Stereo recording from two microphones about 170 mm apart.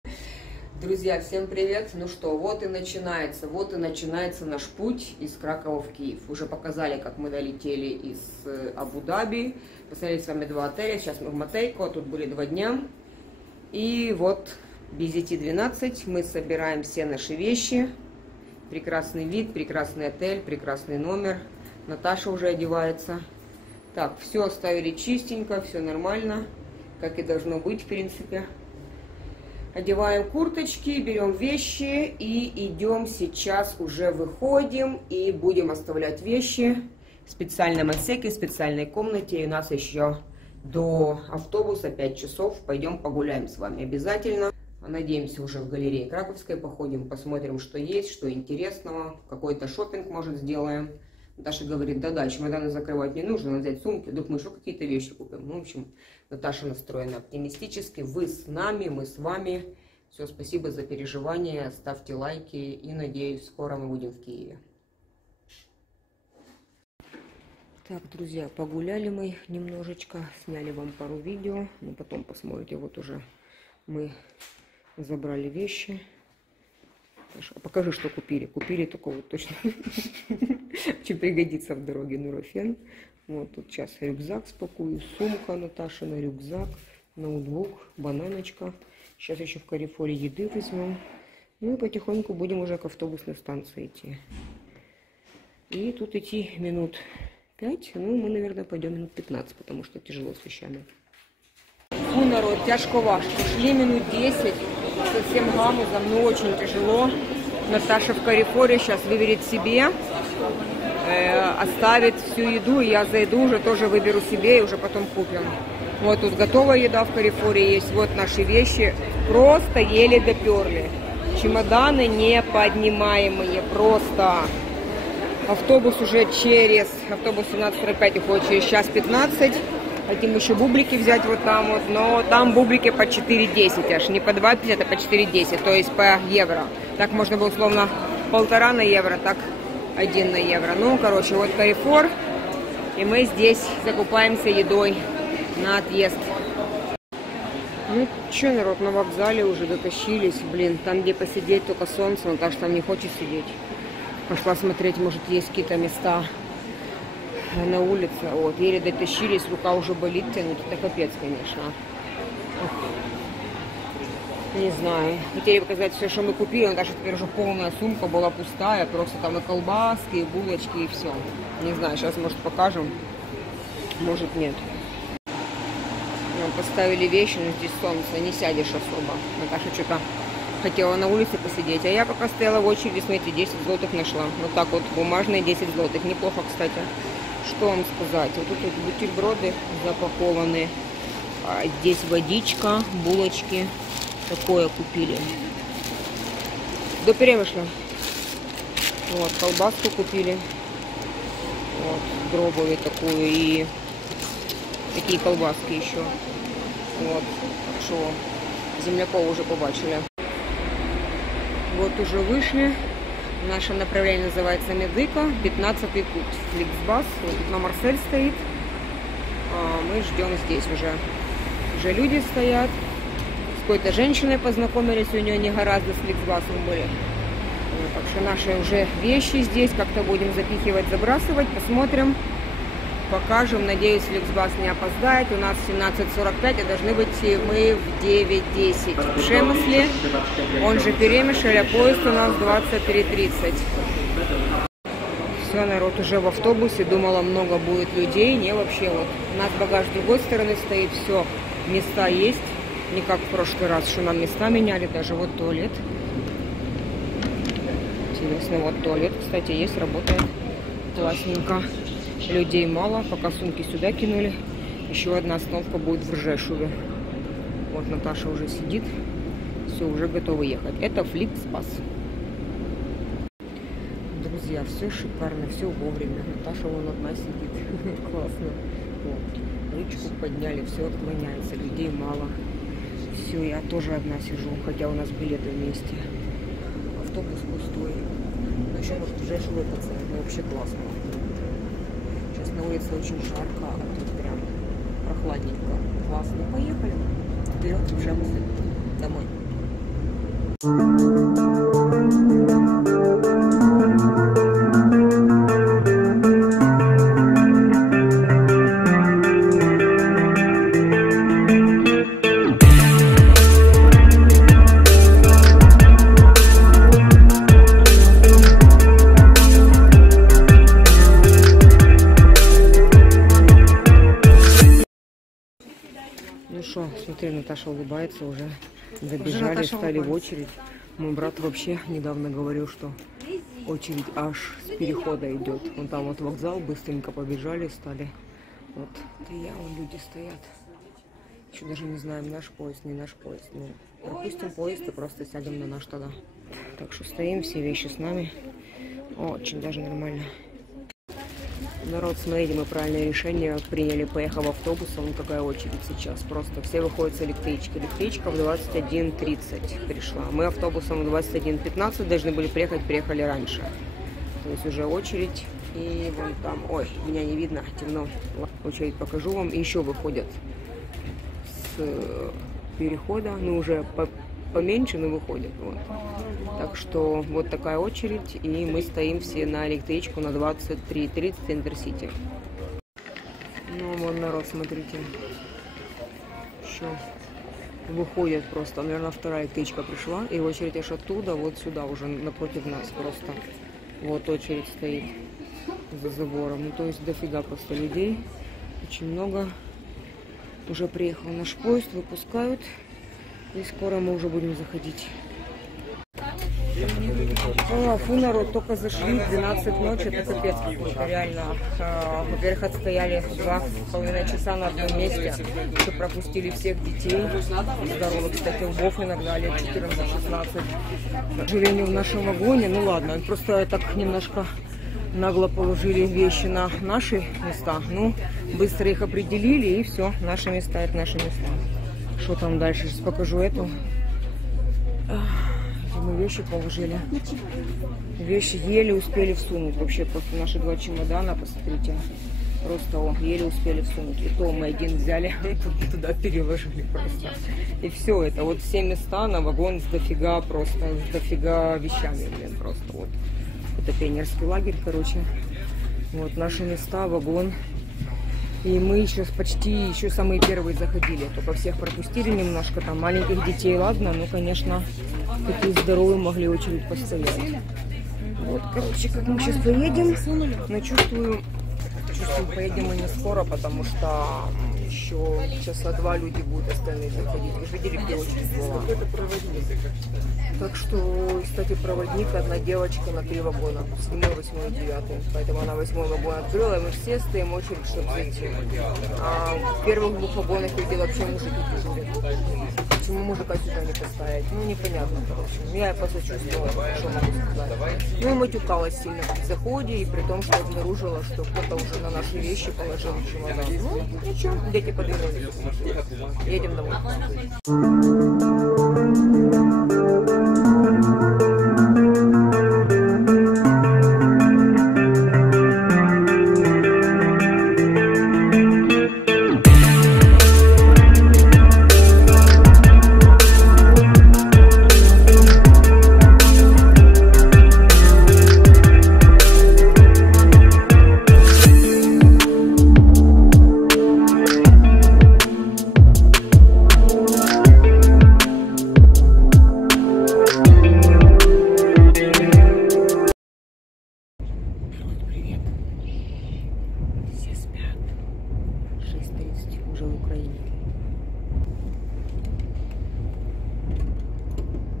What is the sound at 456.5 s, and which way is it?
Speech, 20° right (ahead or behind).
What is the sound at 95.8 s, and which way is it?
Speech, 5° right (ahead or behind).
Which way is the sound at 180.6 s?
Centre (ahead or behind).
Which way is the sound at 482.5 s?
10° right (ahead or behind).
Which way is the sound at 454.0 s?
5° right (ahead or behind).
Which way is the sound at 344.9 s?
Centre (ahead or behind).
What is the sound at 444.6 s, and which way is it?
Speech, 10° right (ahead or behind).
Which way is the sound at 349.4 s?
10° right (ahead or behind).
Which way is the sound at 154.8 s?
25° right (ahead or behind).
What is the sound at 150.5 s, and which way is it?
Speech, 5° right (ahead or behind).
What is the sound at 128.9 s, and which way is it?
Speech, 20° right (ahead or behind).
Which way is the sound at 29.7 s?
10° right (ahead or behind).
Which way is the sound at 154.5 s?
5° right (ahead or behind).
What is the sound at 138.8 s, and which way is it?
Speech, 15° right (ahead or behind).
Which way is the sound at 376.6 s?
Centre (ahead or behind).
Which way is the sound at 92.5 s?
20° right (ahead or behind).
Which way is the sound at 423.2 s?
Centre (ahead or behind).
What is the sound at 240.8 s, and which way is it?
Speech, 5° right (ahead or behind).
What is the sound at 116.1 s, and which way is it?
Speech, 20° right (ahead or behind).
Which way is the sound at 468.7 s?
5° right (ahead or behind).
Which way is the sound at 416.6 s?
10° right (ahead or behind).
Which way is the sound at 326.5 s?
Centre (ahead or behind).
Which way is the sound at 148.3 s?
Centre (ahead or behind).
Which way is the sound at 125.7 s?
25° right (ahead or behind).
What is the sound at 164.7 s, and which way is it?
Speech, 10° right (ahead or behind).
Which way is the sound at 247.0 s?
20° right (ahead or behind).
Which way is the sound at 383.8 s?
5° left (ahead or behind).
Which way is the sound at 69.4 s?
5° right (ahead or behind).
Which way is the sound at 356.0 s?
5° left (ahead or behind).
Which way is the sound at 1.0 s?
5° left (ahead or behind).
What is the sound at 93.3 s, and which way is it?
Speech, 5° right (ahead or behind).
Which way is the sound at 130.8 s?
20° right (ahead or behind).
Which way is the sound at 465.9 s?
35° right (ahead or behind).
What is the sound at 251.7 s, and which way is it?
Speech, 10° right (ahead or behind).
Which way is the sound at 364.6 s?
Centre (ahead or behind).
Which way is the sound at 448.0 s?
5° right (ahead or behind).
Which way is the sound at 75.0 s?
5° right (ahead or behind).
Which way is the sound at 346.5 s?
10° right (ahead or behind).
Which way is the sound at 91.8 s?
20° right (ahead or behind).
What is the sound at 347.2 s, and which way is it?
Speech, 5° right (ahead or behind).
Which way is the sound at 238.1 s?
5° right (ahead or behind).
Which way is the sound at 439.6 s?
10° right (ahead or behind).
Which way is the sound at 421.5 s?
10° right (ahead or behind).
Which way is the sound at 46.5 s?
5° right (ahead or behind).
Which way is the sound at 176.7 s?
Centre (ahead or behind).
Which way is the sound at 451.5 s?
Centre (ahead or behind).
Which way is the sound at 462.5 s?
15° right (ahead or behind).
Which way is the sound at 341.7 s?
Centre (ahead or behind).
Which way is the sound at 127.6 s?
10° right (ahead or behind).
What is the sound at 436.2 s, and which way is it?
Speech, 5° right (ahead or behind).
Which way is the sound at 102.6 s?
Centre (ahead or behind).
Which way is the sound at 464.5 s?
35° right (ahead or behind).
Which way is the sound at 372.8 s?
10° right (ahead or behind).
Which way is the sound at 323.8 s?
Centre (ahead or behind).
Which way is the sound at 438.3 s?
20° right (ahead or behind).